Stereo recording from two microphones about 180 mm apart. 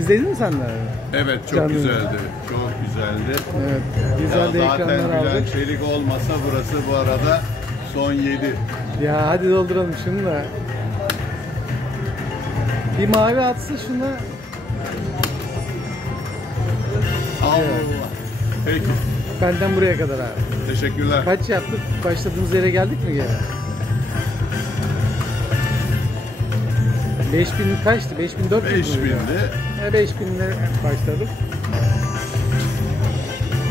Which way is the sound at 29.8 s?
20° right (ahead or behind).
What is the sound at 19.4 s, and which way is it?
Speech, 20° right (ahead or behind).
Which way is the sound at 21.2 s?
20° right (ahead or behind).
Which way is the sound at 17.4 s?
65° left (ahead or behind).